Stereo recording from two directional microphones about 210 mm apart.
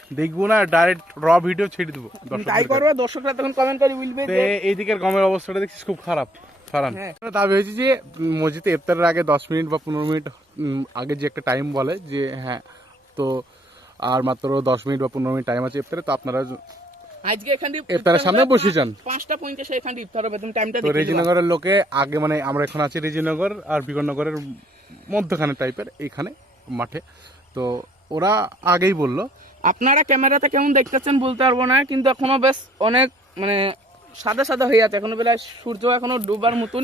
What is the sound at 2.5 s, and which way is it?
Speech, 15° right (ahead or behind).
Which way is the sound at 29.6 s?
40° right (ahead or behind).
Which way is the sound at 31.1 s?
25° right (ahead or behind).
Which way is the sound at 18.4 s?
30° right (ahead or behind).